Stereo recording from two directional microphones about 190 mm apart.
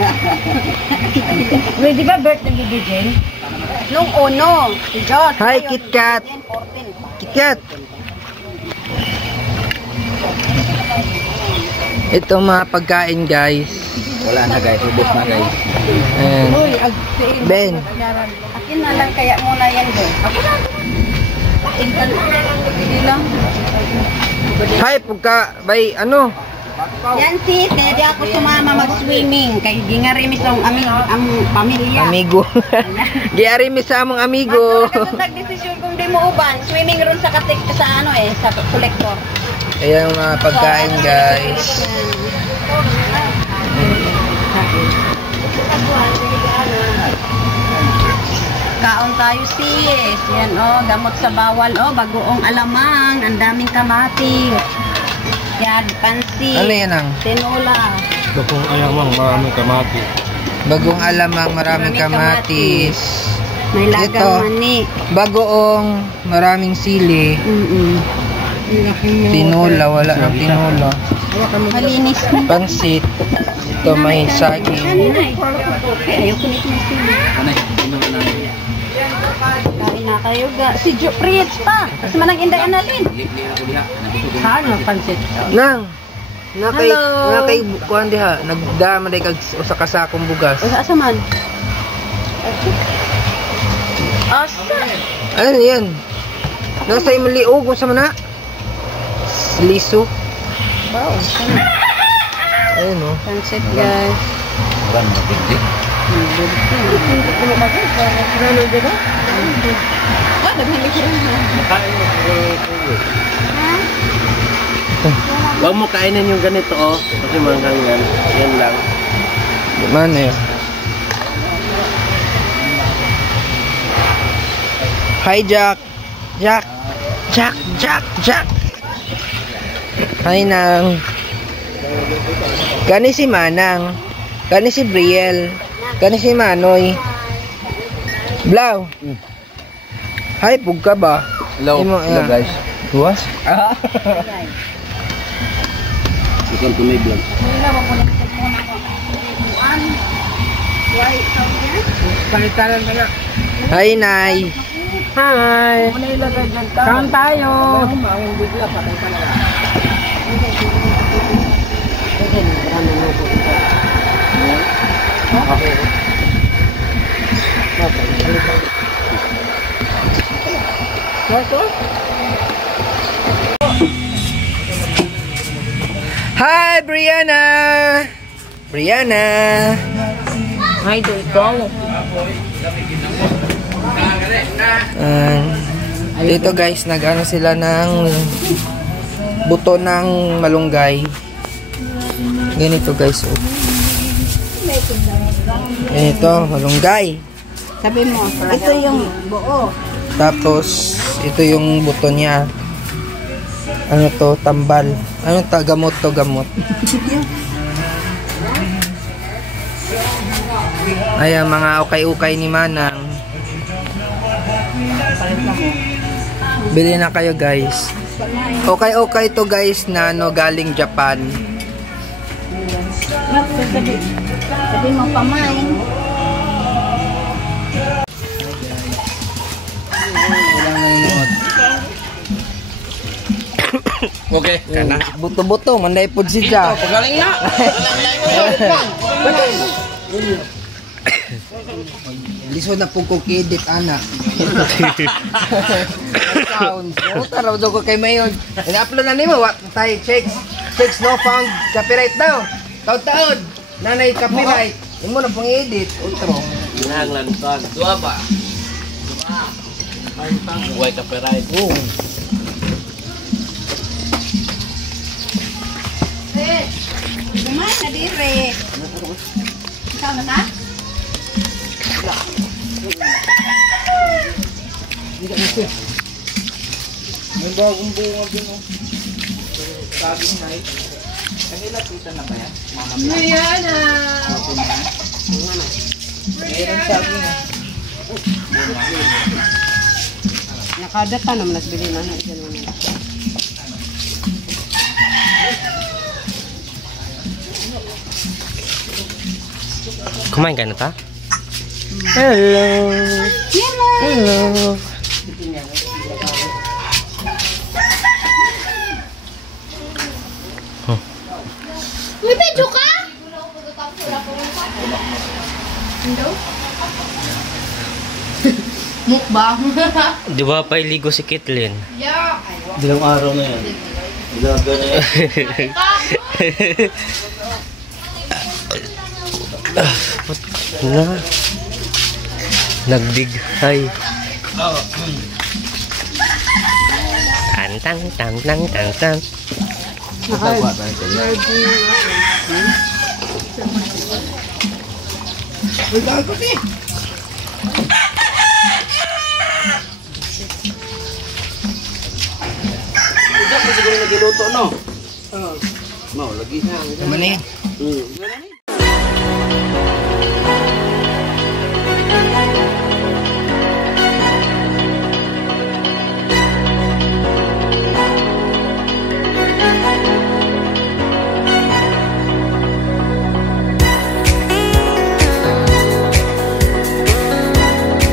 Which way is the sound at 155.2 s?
10° left (ahead or behind).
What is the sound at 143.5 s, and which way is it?
Speech, 55° left (ahead or behind).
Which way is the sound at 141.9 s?
5° right (ahead or behind).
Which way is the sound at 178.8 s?
5° left (ahead or behind).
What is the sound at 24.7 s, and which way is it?
Speech, 10° left (ahead or behind).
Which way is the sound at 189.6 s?
5° right (ahead or behind).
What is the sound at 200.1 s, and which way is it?
Speech, 10° right (ahead or behind).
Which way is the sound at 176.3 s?
5° left (ahead or behind).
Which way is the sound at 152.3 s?
55° right (ahead or behind).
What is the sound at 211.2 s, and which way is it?
Speech, 5° right (ahead or behind).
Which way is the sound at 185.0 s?
15° right (ahead or behind).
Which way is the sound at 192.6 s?
5° right (ahead or behind).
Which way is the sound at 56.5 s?
Centre (ahead or behind).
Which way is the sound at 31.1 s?
15° left (ahead or behind).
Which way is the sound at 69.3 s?
5° right (ahead or behind).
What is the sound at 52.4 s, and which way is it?
Music, 65° left (ahead or behind).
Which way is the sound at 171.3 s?
50° left (ahead or behind).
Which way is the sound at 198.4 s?
30° left (ahead or behind).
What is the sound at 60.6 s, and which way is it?
Speech, centre (ahead or behind).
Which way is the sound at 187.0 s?
10° right (ahead or behind).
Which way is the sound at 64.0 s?
Centre (ahead or behind).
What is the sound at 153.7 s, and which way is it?
Speech, centre (ahead or behind).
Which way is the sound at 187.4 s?
Centre (ahead or behind).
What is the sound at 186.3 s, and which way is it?
Speech, 5° left (ahead or behind).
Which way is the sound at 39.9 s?
Centre (ahead or behind).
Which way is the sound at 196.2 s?
5° left (ahead or behind).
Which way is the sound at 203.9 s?
5° right (ahead or behind).